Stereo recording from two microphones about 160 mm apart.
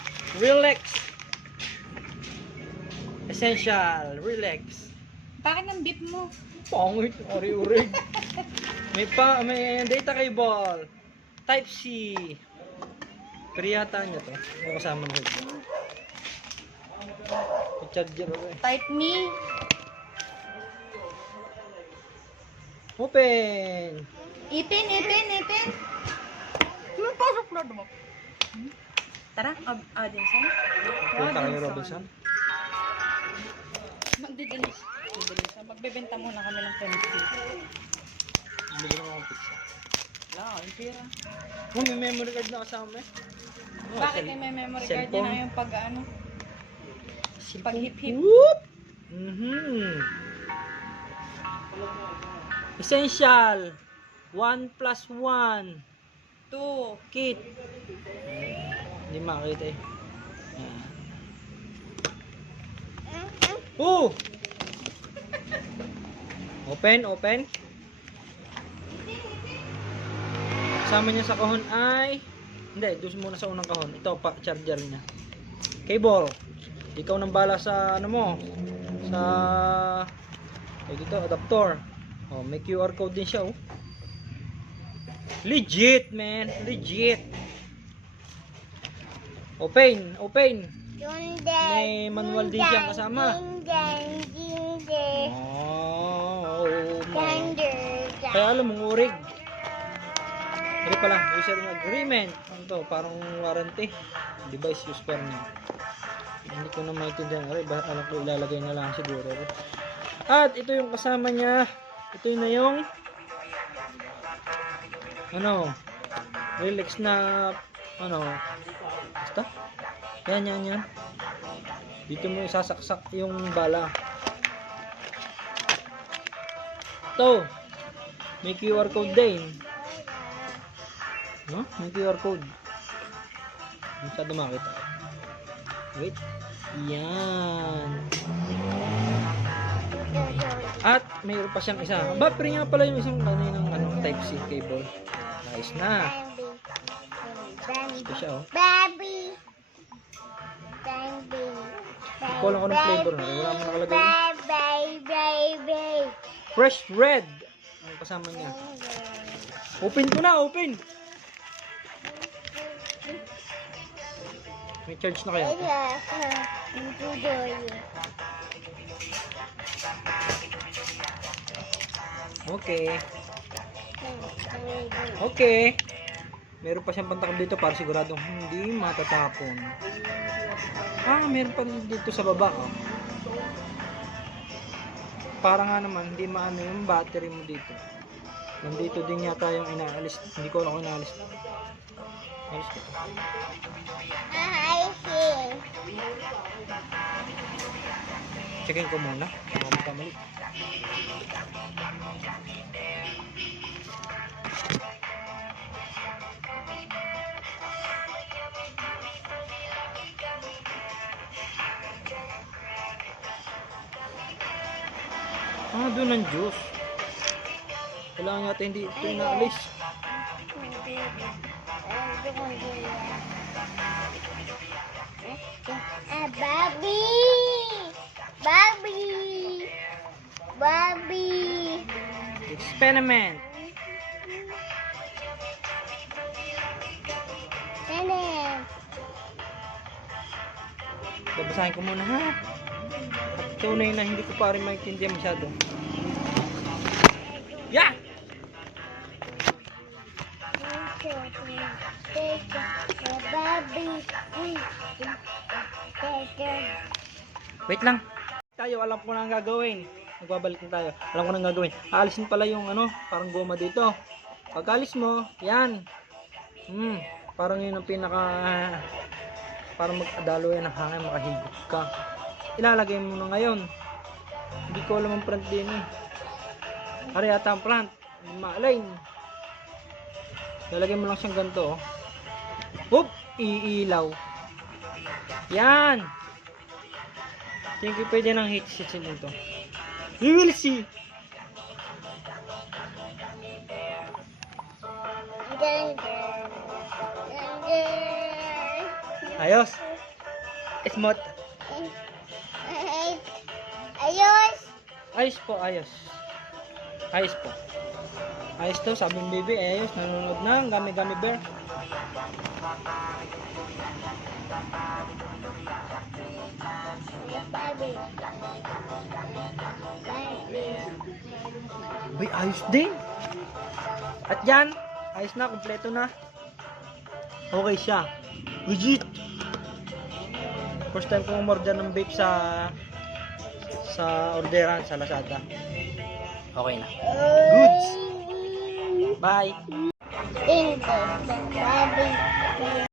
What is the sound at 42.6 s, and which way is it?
Speech, 30° left (ahead or behind).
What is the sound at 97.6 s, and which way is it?
Child singing, 10° right (ahead or behind).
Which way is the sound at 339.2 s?
20° left (ahead or behind).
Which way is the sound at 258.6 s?
20° left (ahead or behind).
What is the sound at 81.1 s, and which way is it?
A man's voice, 35° left (ahead or behind).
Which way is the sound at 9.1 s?
30° left (ahead or behind).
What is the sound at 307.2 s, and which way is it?
Speech, 5° right (ahead or behind).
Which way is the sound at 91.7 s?
35° left (ahead or behind).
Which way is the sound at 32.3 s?
15° right (ahead or behind).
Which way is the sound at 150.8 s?
15° right (ahead or behind).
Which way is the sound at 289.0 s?
10° right (ahead or behind).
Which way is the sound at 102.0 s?
40° left (ahead or behind).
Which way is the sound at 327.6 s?
25° left (ahead or behind).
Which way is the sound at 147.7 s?
15° right (ahead or behind).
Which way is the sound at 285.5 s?
20° left (ahead or behind).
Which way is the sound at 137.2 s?
40° left (ahead or behind).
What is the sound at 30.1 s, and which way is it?
Speech, 20° right (ahead or behind).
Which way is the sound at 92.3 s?
40° left (ahead or behind).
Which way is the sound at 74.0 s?
35° left (ahead or behind).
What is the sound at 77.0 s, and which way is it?
A man's voice, 30° left (ahead or behind).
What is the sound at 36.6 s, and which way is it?
Speech, 25° right (ahead or behind).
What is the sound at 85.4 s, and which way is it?
A man's voice, 40° left (ahead or behind).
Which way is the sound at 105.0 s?
20° right (ahead or behind).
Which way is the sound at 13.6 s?
30° left (ahead or behind).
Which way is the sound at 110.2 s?
30° left (ahead or behind).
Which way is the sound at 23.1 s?
25° left (ahead or behind).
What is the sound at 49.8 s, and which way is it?
Music, 20° right (ahead or behind).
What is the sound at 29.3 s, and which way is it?
Speech, 25° left (ahead or behind).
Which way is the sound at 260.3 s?
20° left (ahead or behind).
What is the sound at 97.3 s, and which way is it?
Child singing, 35° right (ahead or behind).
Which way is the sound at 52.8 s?
35° left (ahead or behind).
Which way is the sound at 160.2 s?
30° left (ahead or behind).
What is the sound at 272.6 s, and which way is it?
Speech, 20° left (ahead or behind).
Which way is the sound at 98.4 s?
30° left (ahead or behind).